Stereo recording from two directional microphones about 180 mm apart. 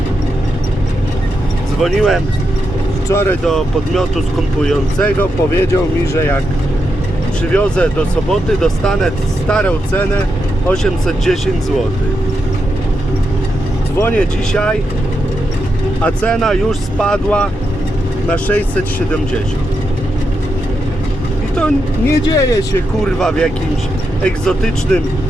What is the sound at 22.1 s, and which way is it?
Speech, 20° left (ahead or behind).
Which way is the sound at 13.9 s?
10° left (ahead or behind).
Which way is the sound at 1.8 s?
Centre (ahead or behind).